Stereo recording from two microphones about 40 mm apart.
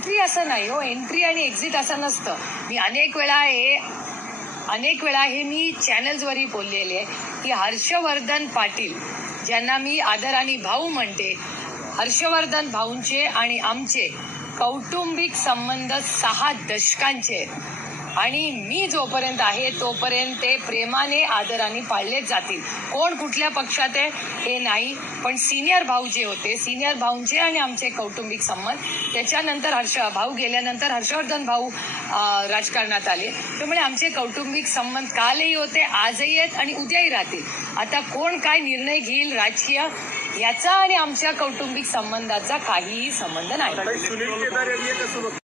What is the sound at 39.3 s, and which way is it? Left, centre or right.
A woman's voice, left.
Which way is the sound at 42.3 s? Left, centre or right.
Left.